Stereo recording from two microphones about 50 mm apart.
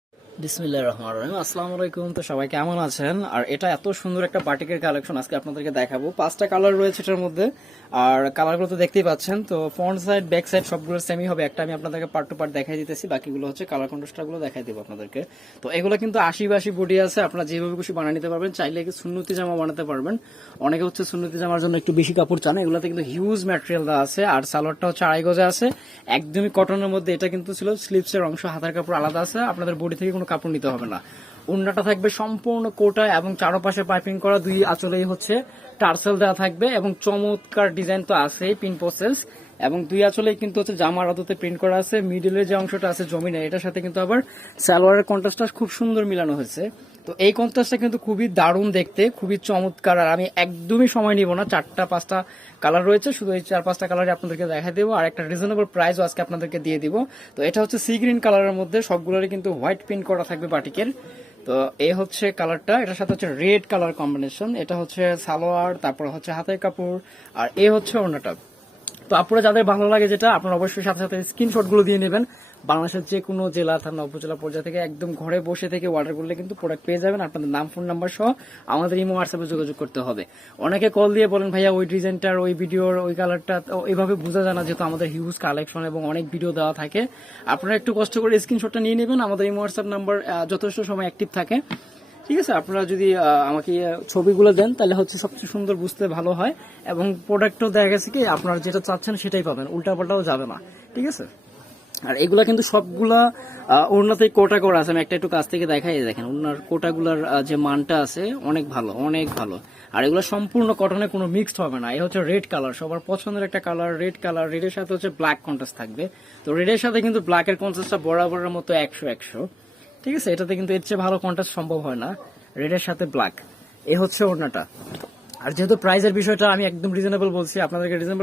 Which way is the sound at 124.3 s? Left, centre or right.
Left.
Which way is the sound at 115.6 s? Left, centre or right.
Left.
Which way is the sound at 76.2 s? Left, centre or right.
Left.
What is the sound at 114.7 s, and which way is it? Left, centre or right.
A man's voice, centre.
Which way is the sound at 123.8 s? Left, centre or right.
Left.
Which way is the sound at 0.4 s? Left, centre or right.
Centre.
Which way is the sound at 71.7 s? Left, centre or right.
Left.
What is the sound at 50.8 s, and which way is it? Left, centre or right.
Speech, left.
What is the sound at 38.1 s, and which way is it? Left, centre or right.
Speech, left.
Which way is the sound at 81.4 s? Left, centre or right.
Centre.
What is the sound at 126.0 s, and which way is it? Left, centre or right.
Speech, left.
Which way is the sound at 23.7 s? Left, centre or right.
Left.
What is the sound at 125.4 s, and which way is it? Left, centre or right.
Speech, left.